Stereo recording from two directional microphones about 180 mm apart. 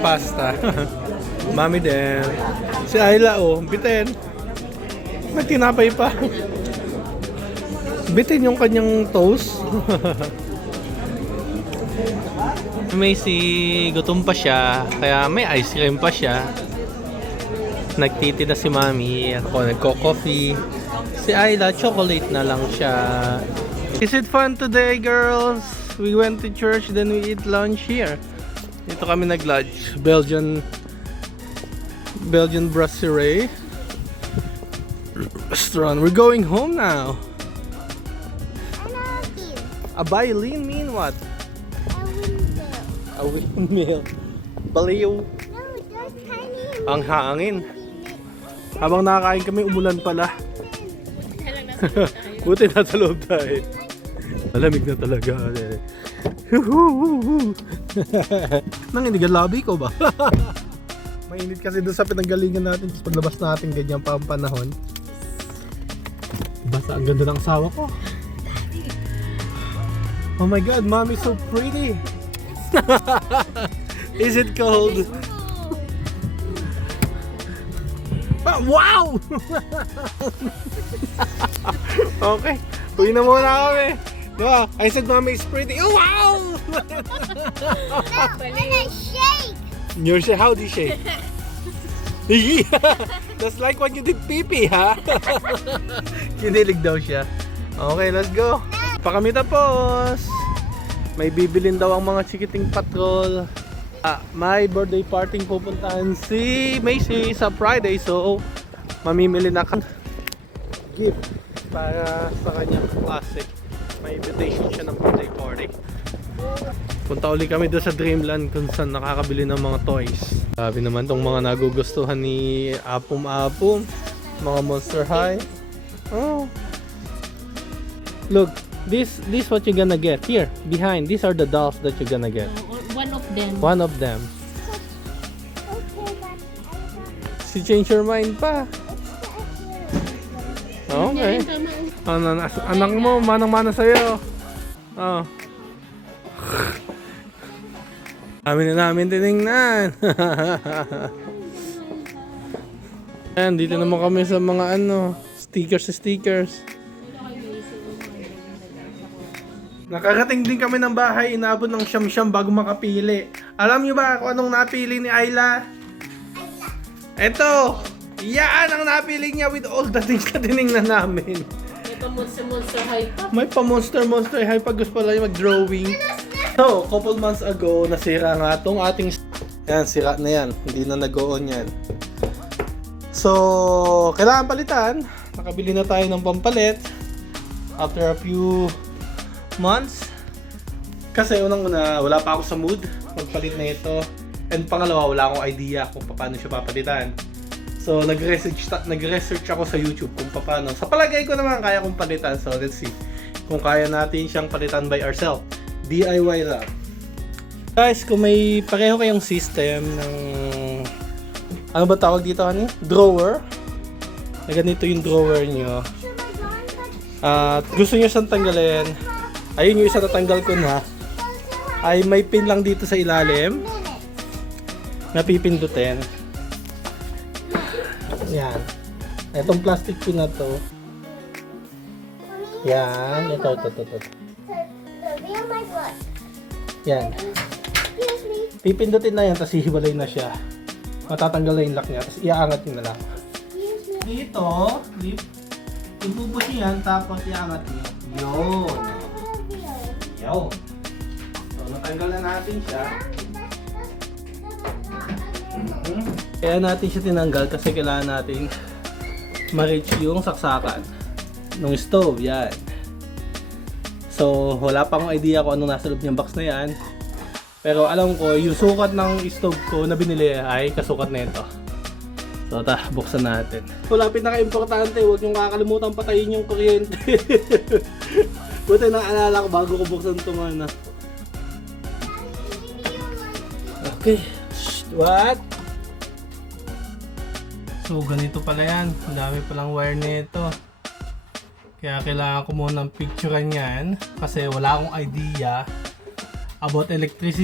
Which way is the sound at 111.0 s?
20° left (ahead or behind).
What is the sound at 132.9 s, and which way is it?
Music, 30° right (ahead or behind).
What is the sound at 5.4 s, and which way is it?
Speech, centre (ahead or behind).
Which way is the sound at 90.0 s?
55° left (ahead or behind).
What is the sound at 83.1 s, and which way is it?
Speech, 20° left (ahead or behind).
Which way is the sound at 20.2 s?
20° left (ahead or behind).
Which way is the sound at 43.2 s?
25° right (ahead or behind).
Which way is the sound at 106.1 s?
10° left (ahead or behind).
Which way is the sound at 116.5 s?
Centre (ahead or behind).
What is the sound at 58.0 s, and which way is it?
Speech, 35° left (ahead or behind).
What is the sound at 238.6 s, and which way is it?
Speech, centre (ahead or behind).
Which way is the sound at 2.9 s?
20° left (ahead or behind).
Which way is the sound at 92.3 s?
55° left (ahead or behind).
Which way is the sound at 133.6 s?
20° left (ahead or behind).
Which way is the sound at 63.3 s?
20° left (ahead or behind).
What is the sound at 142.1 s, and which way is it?
Speech, 5° left (ahead or behind).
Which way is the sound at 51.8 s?
5° left (ahead or behind).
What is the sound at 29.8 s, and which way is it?
Speech, 30° left (ahead or behind).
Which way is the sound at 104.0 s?
15° left (ahead or behind).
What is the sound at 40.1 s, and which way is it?
Speech, 15° right (ahead or behind).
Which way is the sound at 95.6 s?
25° left (ahead or behind).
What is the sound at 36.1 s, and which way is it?
Speech, 25° left (ahead or behind).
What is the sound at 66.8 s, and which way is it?
Speech, 30° left (ahead or behind).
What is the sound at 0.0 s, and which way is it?
Speech, 10° left (ahead or behind).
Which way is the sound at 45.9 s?
40° left (ahead or behind).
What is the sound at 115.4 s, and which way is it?
Music, 5° left (ahead or behind).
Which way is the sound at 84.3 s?
45° left (ahead or behind).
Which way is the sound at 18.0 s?
15° left (ahead or behind).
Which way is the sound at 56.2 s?
15° left (ahead or behind).